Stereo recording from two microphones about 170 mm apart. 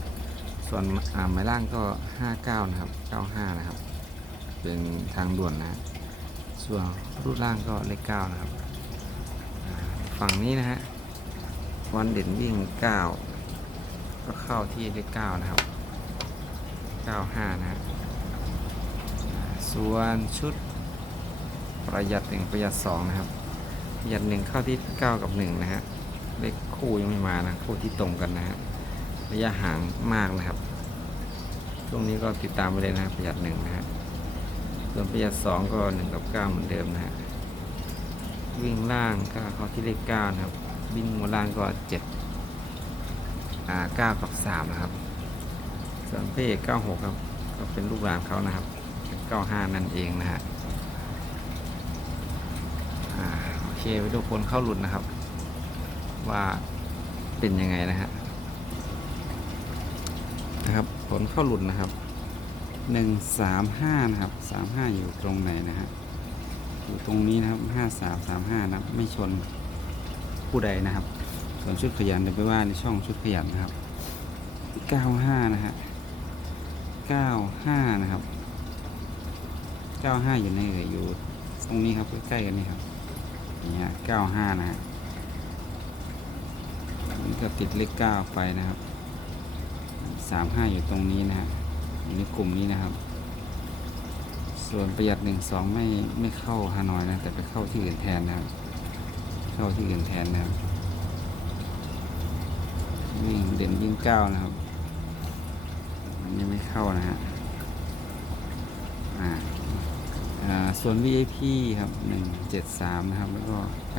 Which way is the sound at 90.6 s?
35° left (ahead or behind).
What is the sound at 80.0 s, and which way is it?
Speech, 35° left (ahead or behind).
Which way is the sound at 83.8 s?
25° left (ahead or behind).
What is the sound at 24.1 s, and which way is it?
Speech, 5° left (ahead or behind).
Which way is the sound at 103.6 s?
30° left (ahead or behind).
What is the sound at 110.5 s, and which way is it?
Speech, 35° left (ahead or behind).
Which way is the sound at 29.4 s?
5° left (ahead or behind).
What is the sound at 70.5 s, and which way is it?
Speech, 10° left (ahead or behind).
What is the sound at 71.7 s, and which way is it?
Speech, 40° left (ahead or behind).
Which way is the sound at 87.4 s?
35° left (ahead or behind).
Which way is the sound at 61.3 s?
30° left (ahead or behind).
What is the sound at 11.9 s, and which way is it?
Speech, 15° left (ahead or behind).